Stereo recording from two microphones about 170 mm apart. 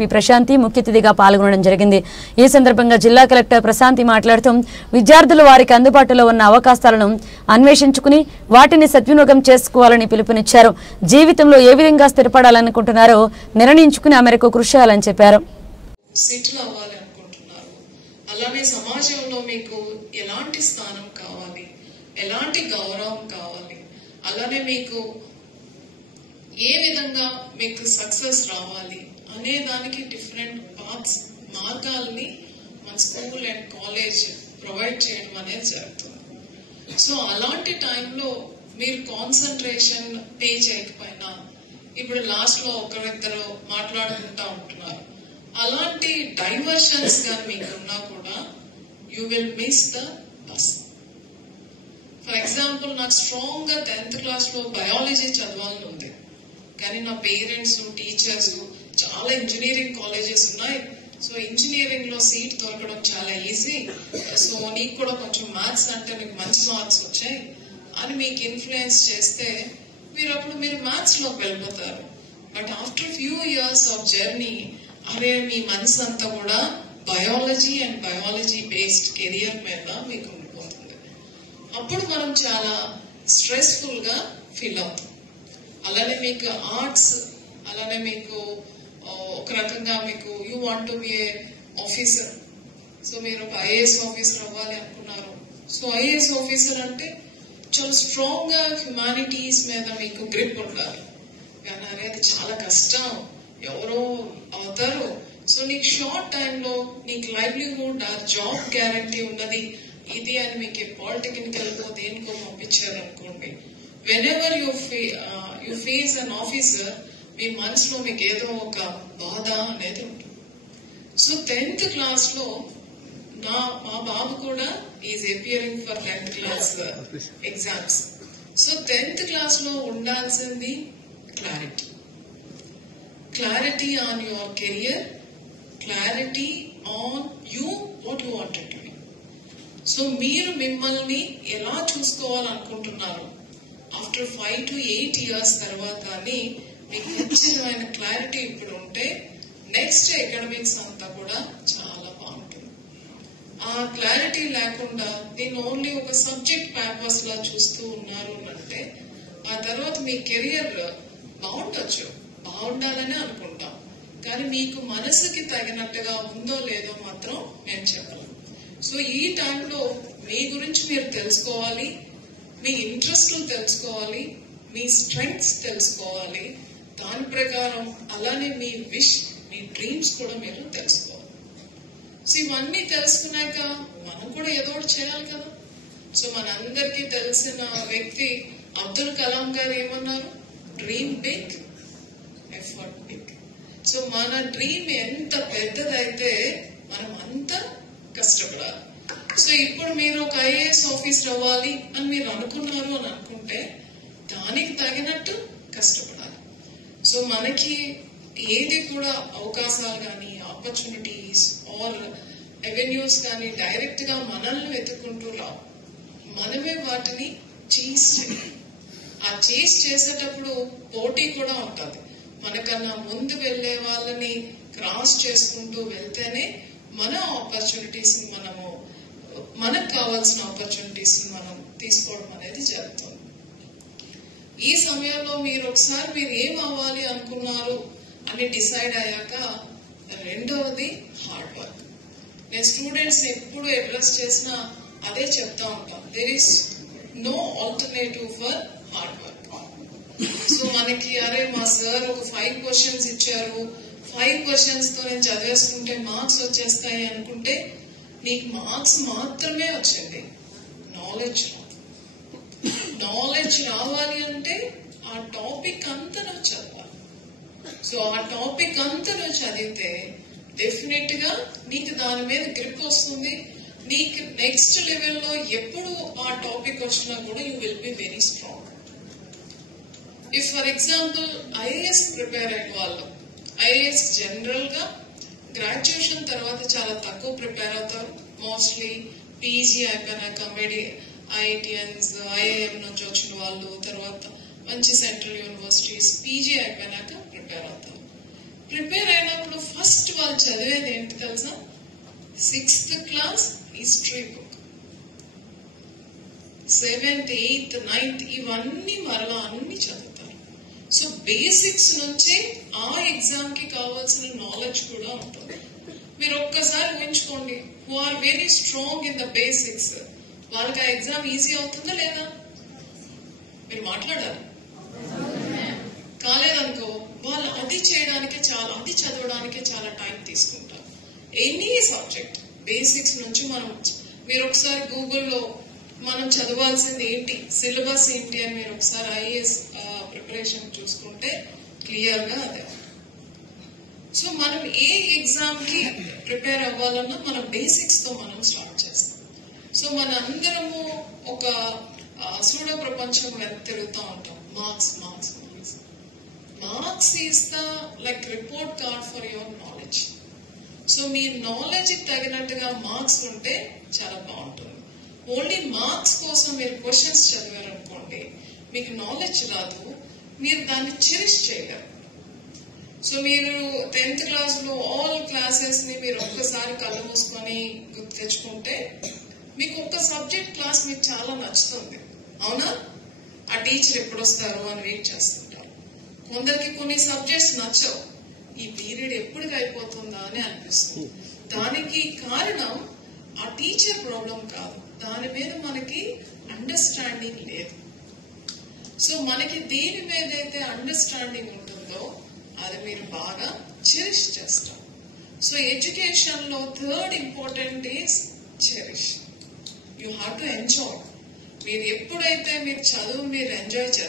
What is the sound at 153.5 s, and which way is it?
A woman's voice, 60° right (ahead or behind).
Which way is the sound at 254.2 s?
65° right (ahead or behind).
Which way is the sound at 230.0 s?
65° right (ahead or behind).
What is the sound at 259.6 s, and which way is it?
A woman's voice, 65° right (ahead or behind).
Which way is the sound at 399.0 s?
65° right (ahead or behind).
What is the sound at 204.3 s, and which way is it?
A woman's voice, 65° right (ahead or behind).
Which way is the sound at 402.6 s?
65° right (ahead or behind).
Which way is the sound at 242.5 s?
60° right (ahead or behind).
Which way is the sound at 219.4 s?
65° right (ahead or behind).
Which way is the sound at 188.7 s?
65° right (ahead or behind).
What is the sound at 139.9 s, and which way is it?
A woman's voice, 60° right (ahead or behind).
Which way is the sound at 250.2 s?
60° right (ahead or behind).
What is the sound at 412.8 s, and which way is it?
A woman's voice, 60° right (ahead or behind).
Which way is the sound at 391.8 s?
65° right (ahead or behind).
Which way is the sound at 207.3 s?
60° right (ahead or behind).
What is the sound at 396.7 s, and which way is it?
A woman's voice, 60° right (ahead or behind).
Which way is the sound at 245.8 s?
65° right (ahead or behind).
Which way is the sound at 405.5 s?
60° right (ahead or behind).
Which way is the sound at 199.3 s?
60° right (ahead or behind).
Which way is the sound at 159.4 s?
65° right (ahead or behind).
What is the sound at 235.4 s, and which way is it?
A woman's voice, 65° right (ahead or behind).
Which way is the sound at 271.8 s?
65° right (ahead or behind).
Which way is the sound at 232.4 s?
65° right (ahead or behind).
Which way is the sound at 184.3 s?
65° right (ahead or behind).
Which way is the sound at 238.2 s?
60° right (ahead or behind).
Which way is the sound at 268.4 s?
60° right (ahead or behind).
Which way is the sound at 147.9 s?
65° right (ahead or behind).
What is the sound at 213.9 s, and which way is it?
A woman's voice, 65° right (ahead or behind).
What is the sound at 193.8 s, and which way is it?
A woman's voice, 65° right (ahead or behind).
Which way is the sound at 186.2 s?
65° right (ahead or behind).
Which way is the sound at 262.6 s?
60° right (ahead or behind).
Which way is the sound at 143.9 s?
60° right (ahead or behind).